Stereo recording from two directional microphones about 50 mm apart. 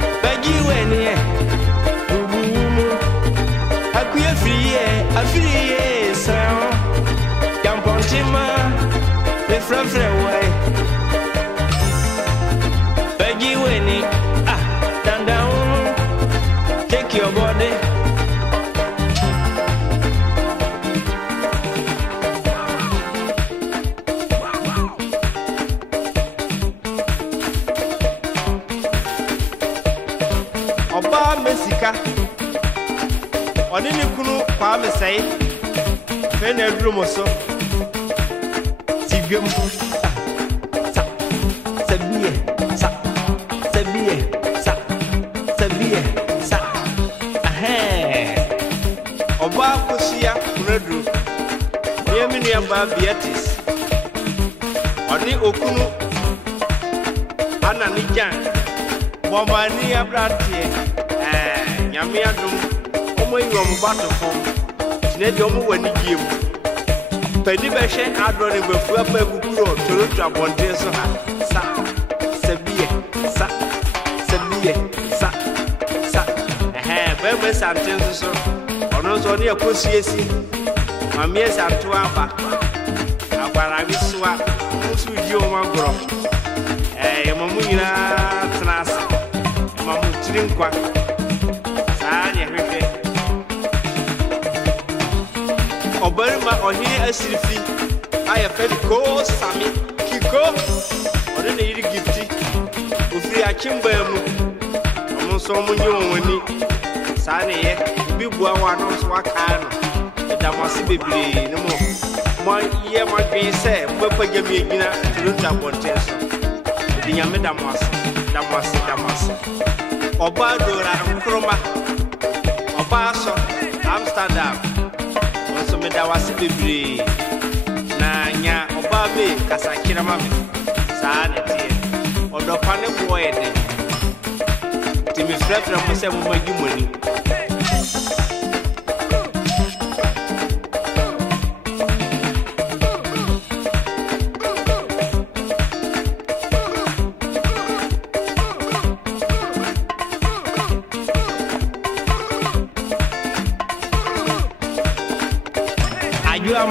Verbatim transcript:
bajiwe ni ubumu akuye friye afriye sao yampontima le frafre way bajiwe ni ah down down take your body Oba Mesika Onini kunu kwa mesai Fene edrumo so Tigem Sa Sabiye Sa Sabiye Sa Sabiye Sa Ahe Oba kusia kunedru Yemini ya ba Beatis Oni okunu Ana nijan Bomani abrante eh nyame adum omo yiwo mo bato fom tine de omo wani giem pedi be hwe adro ne befu apa kukuro toro trabonde so ha sa sabiye sa sabiye sa sa eh be be santen so ono so ne akosiesi mame santo aba agbara bi soa musu ji o magoro eh mamu nyina tnas mamu trinkwa saanya hwehwe obarima ohiri asirifi aya fed ko sami kiko ode ne yiri gifti ofiri akimba mu omo so munye woni saane ye bi bua wa no so aka no da masi bebre ne mo mo ye ma gwen se mbapa gami egina tulunta bontes di nyame da mo ase da mo ase da mo ase Oba Dora Nkroma Oba so Amsterdam Onso me da wase bebre na nya Oba be kasa kira mame saa na tie odopa ne boye de ti me frefra mo se mo magi moni You are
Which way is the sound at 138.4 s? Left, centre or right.
Left.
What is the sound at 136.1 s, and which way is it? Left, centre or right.
Music, left.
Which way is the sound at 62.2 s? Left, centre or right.
Left.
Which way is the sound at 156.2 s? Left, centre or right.
Centre.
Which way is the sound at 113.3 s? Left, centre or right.
Centre.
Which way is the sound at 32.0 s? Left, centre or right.
Left.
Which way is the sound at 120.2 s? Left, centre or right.
Centre.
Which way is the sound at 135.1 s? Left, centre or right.
Centre.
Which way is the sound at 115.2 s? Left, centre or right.
Centre.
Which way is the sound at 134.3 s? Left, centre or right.
Left.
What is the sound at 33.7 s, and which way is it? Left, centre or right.
Music, centre.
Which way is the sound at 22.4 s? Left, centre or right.
Left.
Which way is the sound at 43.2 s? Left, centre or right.
Left.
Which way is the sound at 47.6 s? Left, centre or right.
Centre.